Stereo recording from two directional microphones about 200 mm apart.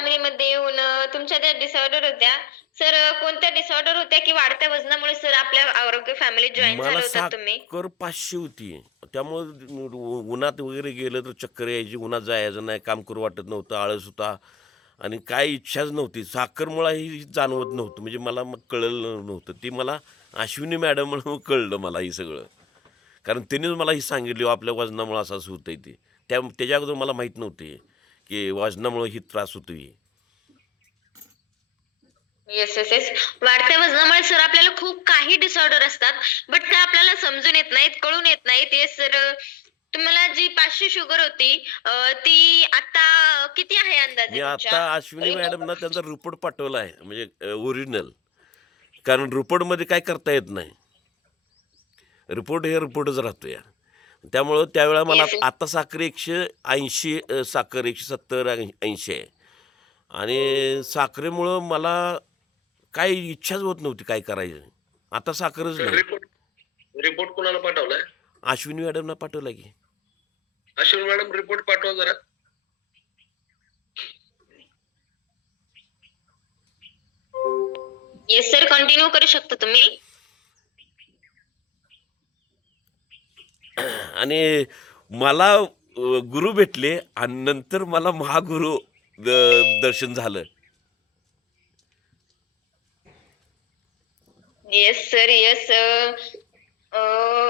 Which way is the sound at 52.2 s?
Centre (ahead or behind).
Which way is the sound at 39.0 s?
45° left (ahead or behind).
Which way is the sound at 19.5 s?
Centre (ahead or behind).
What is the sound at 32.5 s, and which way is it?
A woman's voice, 45° left (ahead or behind).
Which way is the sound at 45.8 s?
Centre (ahead or behind).